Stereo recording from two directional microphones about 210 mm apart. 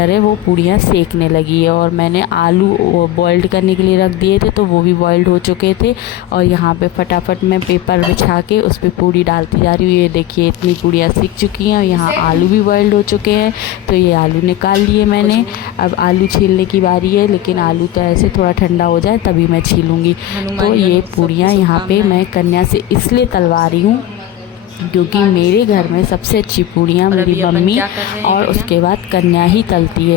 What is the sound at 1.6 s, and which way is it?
Speech, 45° left (ahead or behind).